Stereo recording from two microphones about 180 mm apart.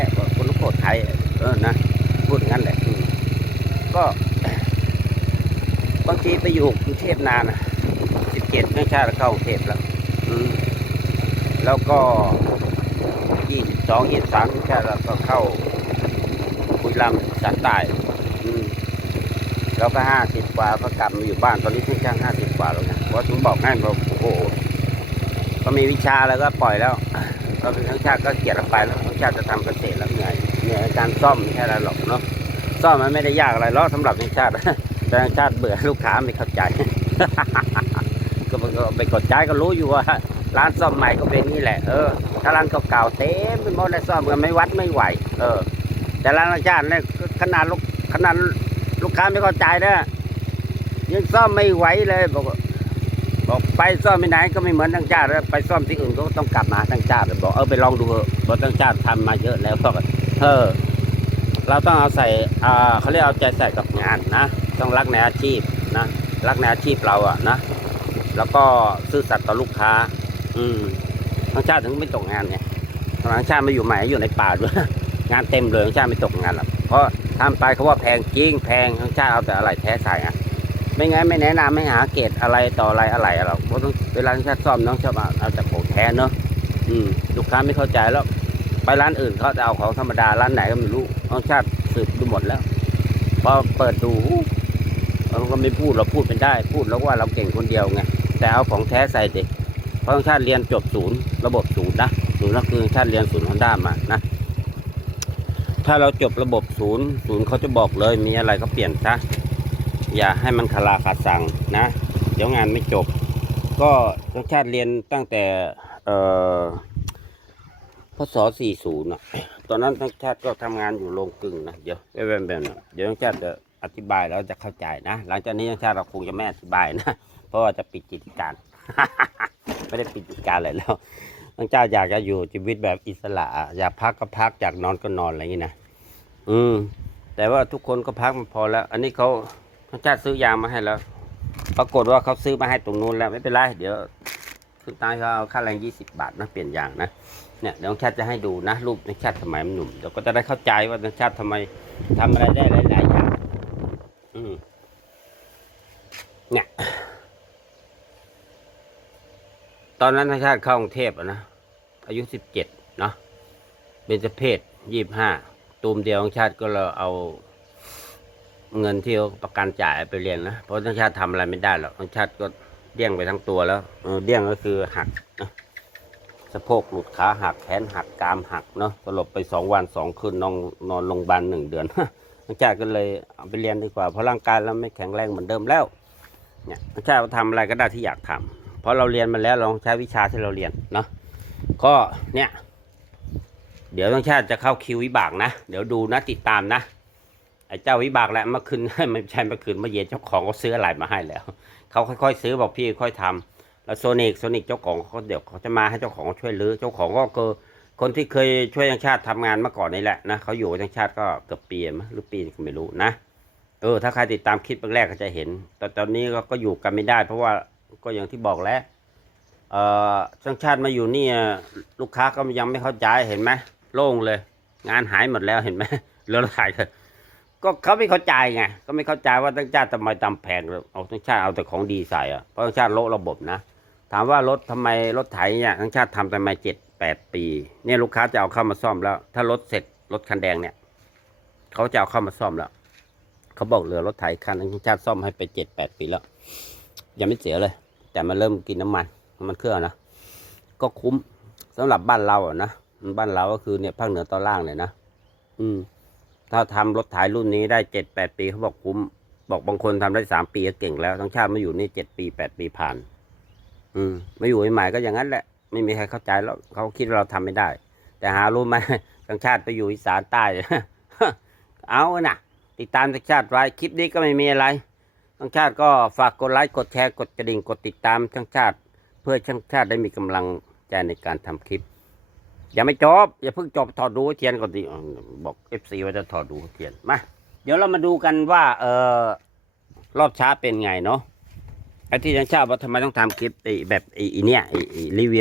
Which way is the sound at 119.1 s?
45° left (ahead or behind).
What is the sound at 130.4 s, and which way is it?
Speech, 35° left (ahead or behind).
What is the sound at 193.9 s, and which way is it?
Speech, 10° left (ahead or behind).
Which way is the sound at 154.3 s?
45° left (ahead or behind).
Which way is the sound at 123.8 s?
40° left (ahead or behind).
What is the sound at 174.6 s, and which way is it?
Speech, 30° left (ahead or behind).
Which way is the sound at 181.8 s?
25° left (ahead or behind).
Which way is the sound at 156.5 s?
20° left (ahead or behind).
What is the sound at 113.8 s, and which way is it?
Speech, 40° left (ahead or behind).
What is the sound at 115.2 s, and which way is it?
Speech, 30° left (ahead or behind).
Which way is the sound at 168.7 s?
5° right (ahead or behind).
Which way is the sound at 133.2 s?
35° left (ahead or behind).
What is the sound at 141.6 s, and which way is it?
Speech, 20° left (ahead or behind).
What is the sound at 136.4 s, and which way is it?
Speech, 25° left (ahead or behind).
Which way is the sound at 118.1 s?
25° left (ahead or behind).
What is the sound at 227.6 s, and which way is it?
A man's voice, 10° left (ahead or behind).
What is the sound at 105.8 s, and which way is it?
Speech, 30° left (ahead or behind).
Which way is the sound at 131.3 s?
25° left (ahead or behind).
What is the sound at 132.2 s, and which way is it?
Speech, 45° left (ahead or behind).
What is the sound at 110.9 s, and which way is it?
Speech, 40° left (ahead or behind).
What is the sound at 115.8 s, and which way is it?
Speech, 20° left (ahead or behind).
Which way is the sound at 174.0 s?
15° left (ahead or behind).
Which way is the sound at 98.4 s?
20° left (ahead or behind).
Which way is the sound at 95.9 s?
25° left (ahead or behind).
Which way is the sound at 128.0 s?
15° left (ahead or behind).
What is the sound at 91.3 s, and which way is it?
Speech, 15° left (ahead or behind).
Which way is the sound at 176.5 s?
25° left (ahead or behind).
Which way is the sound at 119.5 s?
20° left (ahead or behind).